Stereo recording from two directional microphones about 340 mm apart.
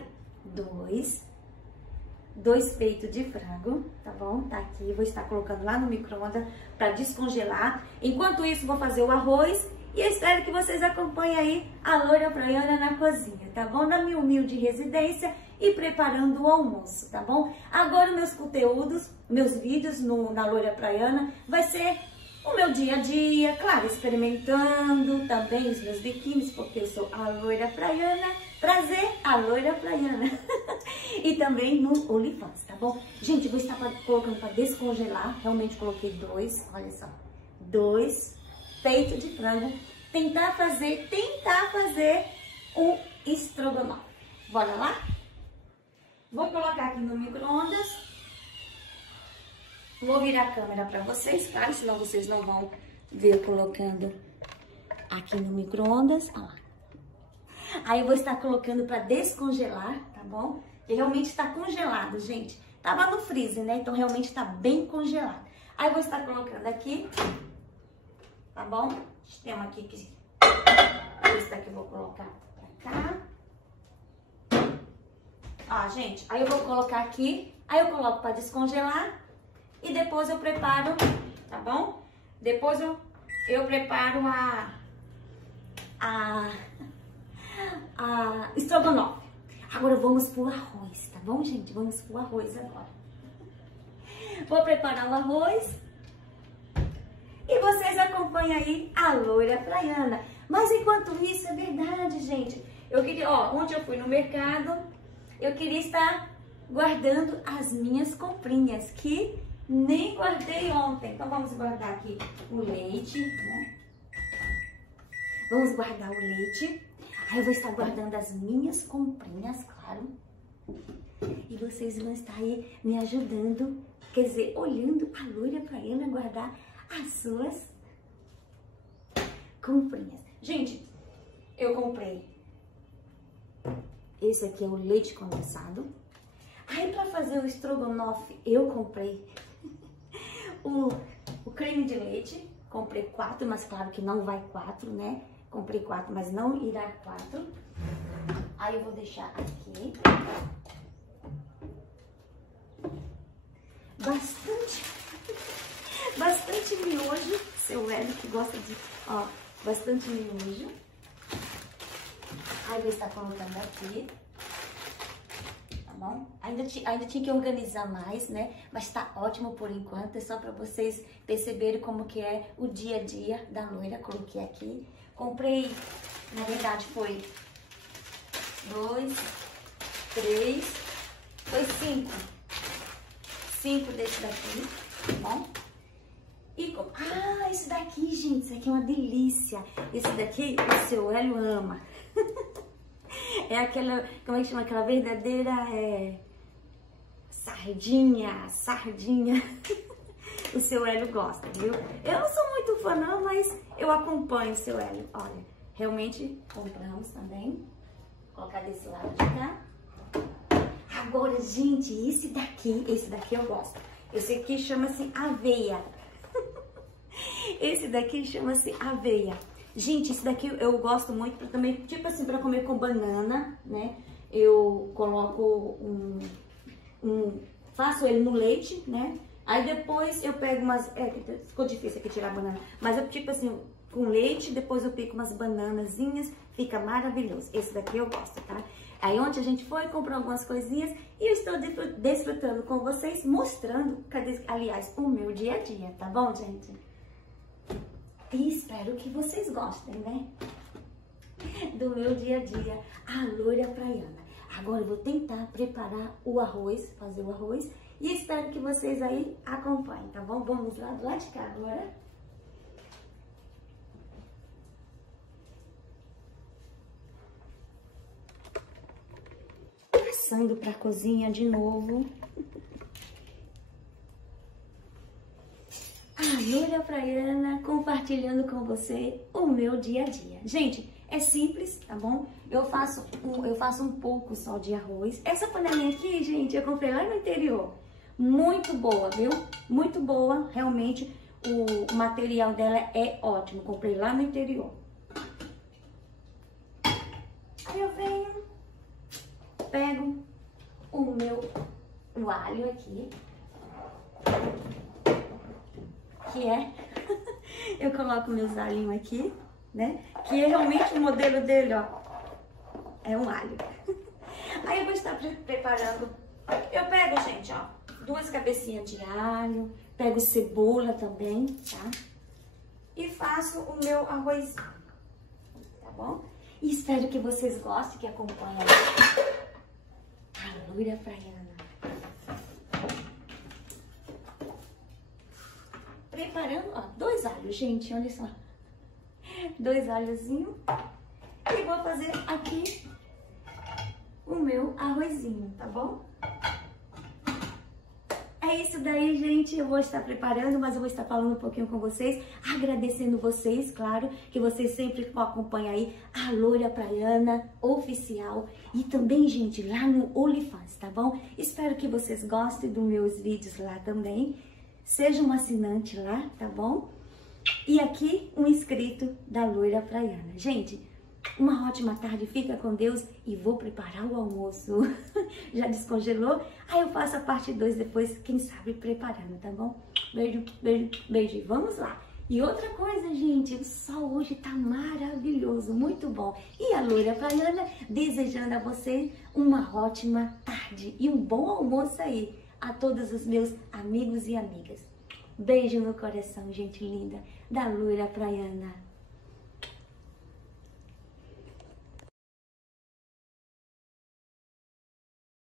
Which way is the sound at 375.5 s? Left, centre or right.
Centre.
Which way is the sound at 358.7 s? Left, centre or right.
Centre.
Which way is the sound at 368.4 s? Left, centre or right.
Centre.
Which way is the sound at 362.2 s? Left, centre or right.
Centre.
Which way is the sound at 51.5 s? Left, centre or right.
Right.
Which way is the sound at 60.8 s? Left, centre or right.
Centre.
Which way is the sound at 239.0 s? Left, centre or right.
Centre.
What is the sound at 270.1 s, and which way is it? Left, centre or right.
Speech, left.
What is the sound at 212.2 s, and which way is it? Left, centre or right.
A woman's voice, centre.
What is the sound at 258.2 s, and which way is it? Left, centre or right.
A woman's voice, centre.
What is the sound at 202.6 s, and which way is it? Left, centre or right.
A woman's voice, centre.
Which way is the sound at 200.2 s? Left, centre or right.
Centre.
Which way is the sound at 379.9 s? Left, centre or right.
Centre.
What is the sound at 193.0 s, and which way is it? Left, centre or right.
A woman's voice, centre.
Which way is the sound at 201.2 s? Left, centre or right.
Centre.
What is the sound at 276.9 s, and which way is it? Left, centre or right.
A woman's voice, centre.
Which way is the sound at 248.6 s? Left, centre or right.
Centre.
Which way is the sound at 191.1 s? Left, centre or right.
Centre.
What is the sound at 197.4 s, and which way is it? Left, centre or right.
A woman's voice, centre.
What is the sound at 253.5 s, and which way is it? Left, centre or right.
A woman's voice, centre.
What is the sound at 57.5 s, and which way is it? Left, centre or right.
A woman's voice, centre.